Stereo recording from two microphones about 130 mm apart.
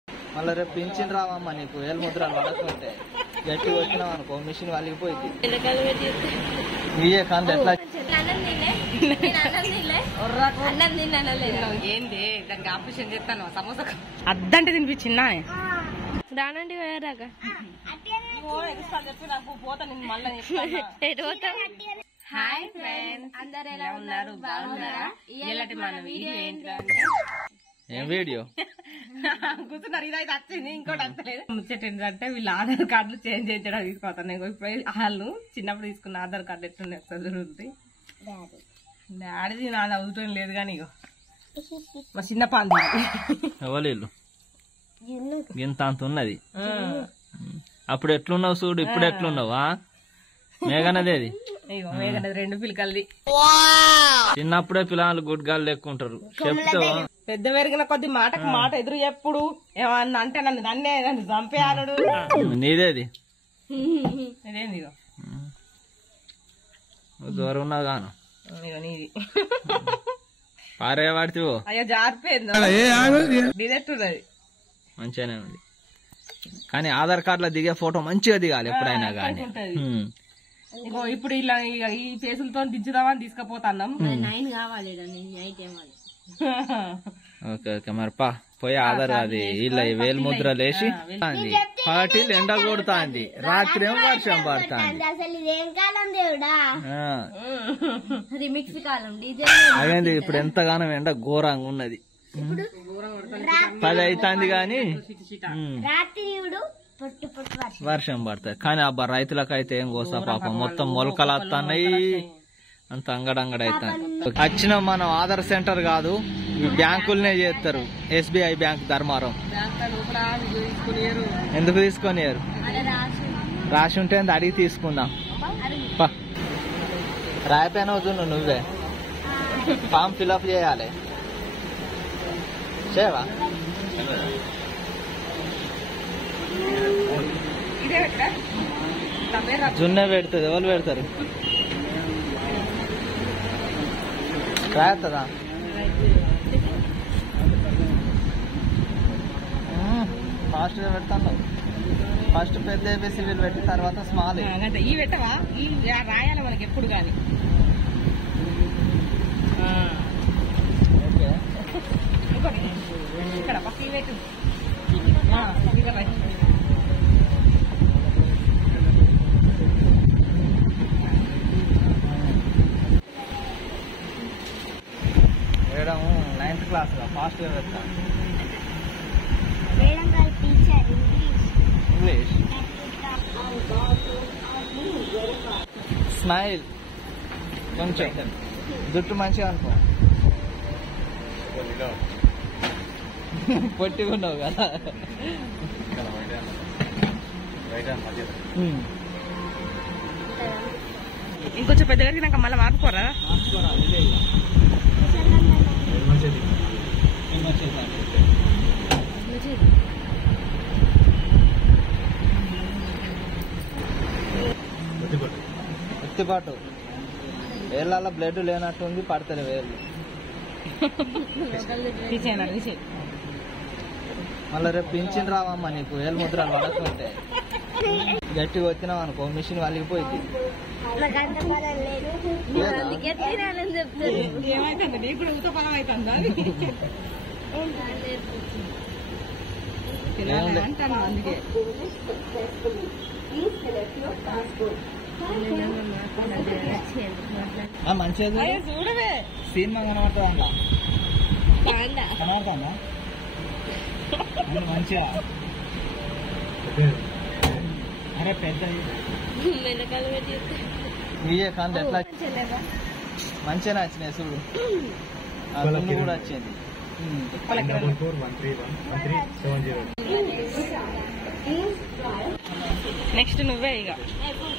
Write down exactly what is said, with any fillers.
మళ్ళీ రేపు పింఛన్ రావమ్మా నీకు ఏళ్ళ ముద్రలు పడకపోతే గట్టి వచ్చినావు అనుకో మిషన్ వలిగిపోయింది. ఇయే కాంతి ఎట్లా ఏంది దానికి ఆపరేషన్ చేస్తాను సమోసా అద్దంటే తినిపించిందా రానండి వేరాక హాయ్ ఫ్రెండ్స్ అందరు ఎలా ఉన్నారు బాగున్నారా? ఇలాంటి మన వీడియో ఏంటంటే ఏం వీడియో కూర్చున్నారు ఇదైతే వచ్చింది ఇంకోటి వస్తలేదు. ముచ్చట ఏంటంటే వీళ్ళు ఆధార్ కార్డులు చేంజ్ చేయించడం తీసుకుపోతాను. ఇప్పుడు వాళ్ళు చిన్నప్పుడు తీసుకున్న ఆధార్ కార్డు ఎట్లుండే చదువుతుంది డాడీది నాది అవుతాం లేదు కానీ ఇగో మా చిన్న పాలు ఎవరు ఇంత అంత ఉన్నది. అప్పుడు ఎట్లున్నావు చూడు ఇప్పుడు ఎట్లున్నావా? మేఘనదేది మేఘనది రెండు పిల్లకల్ది చిన్నప్పుడే పిల్లలు గుడ్గాలు లెక్కుంటారు. చెప్తావా పెద్ద పెరిగిన కొద్ది మాటకు మాట ఎదురు ఎప్పుడు ఏమన్నా అంటే నన్ను నన్నే నన్ను చంపేయాలడు. నీదేది ఇదేంది దూరం ఉన్నది గాను నీది పారే వాడితే అయ్యో జారిపోయింది డిదెట్టున్నది మంచిగానే ఉంది. కానీ ఆధార్ కార్డులో దిగే ఫోటో మంచిగా దిగాలి ఎప్పుడైనా కానీ. ఇప్పుడు ఇలా ఈ ఫేసులతో దించుదామని తీసుకుపోతాం. ఓకే ఓకే మరి పా పోయి ఆధార్ అది ఇలా వేలు ముద్ర లేచి పాటిల్ ఎండ కొడుతాంది రాత్రి ఏమో వర్షం పడుతుంది. అదేంటి ఇప్పుడు ఎంతగానో ఎండ ఘోరంగా ఉన్నది. పది అవుతుంది కానీ వర్షం పడుతుంది. కానీ అబ్బా రైతులకు అయితే ఏం కోసా పాపం మొత్తం మొలకలు వస్తున్నాయి అంత అంగడంగడ అవుతాయి. వచ్చిన మనం ఆధార్ సెంటర్ కాదు బ్యాంకులనే చేస్తారు. ఎస్బీఐ బ్యాంక్ ధర్మారం ఎందుకు తీసుకొని రాసి ఉంటే అడిగి తీసుకుందాం. రాయిపోయిన అవుతుంది నువ్వే ఫామ్ ఫిల్అప్ చేయాలి చేయవా? జున్నే పెడుతుంది ఎవరు పెడతారు రాయత్తదా? ఫాస్ట్ గా పెడతాను. ఫస్ట్ పెద్ద ఏబీసీ వీళ్ళు పెట్టి తర్వాత స్మాల్ ఈ పెట్టవా ఈ రాయాలి మనకి ఎప్పుడు కానీ. ఓకే ఇక్కడ పక్కన పెట్టు మేడం నైన్త్ క్లాస్ ఫాస్ట్ గా పెడతాను. ఇంగ్లీష్ స్మైల్ కొంచెం జుట్టు మంచిగా అనుకో పొట్టుకున్నావు కదా ఇంకొంచెం పెద్ద పెరిగినాక మళ్ళీ మార్పుకోరా? ఎత్తిపాటు వేళ్ళ బ్లడ్ లేనట్టుంది పడతారు వేళ్ళు. మళ్ళీ రేపు పింఛన్ రావమ్మా నీకు ఏళ్ళ ముద్రలు పడకపోతే గట్టిగా వచ్చినావు అనుకో మిషన్ వలిగిపోయింది. మంచిగా సినిమా కనబడుతుందా కనబడుతుందా మంచిగా? అరే పెద్ద ఇయే కాంతి ఎట్లా మంచిగా వచ్చినాయి చూడు కూడా వచ్చింది. నెక్స్ట్ నువ్వే ఇక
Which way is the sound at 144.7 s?
15° left (ahead or behind).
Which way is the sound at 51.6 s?
15° right (ahead or behind).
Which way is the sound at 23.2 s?
15° right (ahead or behind).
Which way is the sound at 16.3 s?
Centre (ahead or behind).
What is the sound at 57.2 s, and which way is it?
Speech, 30° left (ahead or behind).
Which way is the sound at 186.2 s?
15° left (ahead or behind).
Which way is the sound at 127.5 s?
Centre (ahead or behind).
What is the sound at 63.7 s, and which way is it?
Humming, 30° right (ahead or behind).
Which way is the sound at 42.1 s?
20° left (ahead or behind).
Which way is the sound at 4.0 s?
5° right (ahead or behind).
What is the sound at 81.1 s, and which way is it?
Speech, 5° left (ahead or behind).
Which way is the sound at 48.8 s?
15° left (ahead or behind).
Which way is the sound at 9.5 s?
30° left (ahead or behind).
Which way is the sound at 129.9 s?
Centre (ahead or behind).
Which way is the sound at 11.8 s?
5° right (ahead or behind).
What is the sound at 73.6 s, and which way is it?
Speech, 20° left (ahead or behind).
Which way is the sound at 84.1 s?
20° right (ahead or behind).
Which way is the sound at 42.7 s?
Centre (ahead or behind).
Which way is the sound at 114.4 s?
Centre (ahead or behind).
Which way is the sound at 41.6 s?
35° left (ahead or behind).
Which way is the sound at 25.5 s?
Centre (ahead or behind).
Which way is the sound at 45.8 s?
15° left (ahead or behind).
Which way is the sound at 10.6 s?
25° left (ahead or behind).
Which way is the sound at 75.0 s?
10° left (ahead or behind).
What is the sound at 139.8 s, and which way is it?
A man's voice, 5° left (ahead or behind).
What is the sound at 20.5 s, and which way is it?
A man's voice, centre (ahead or behind).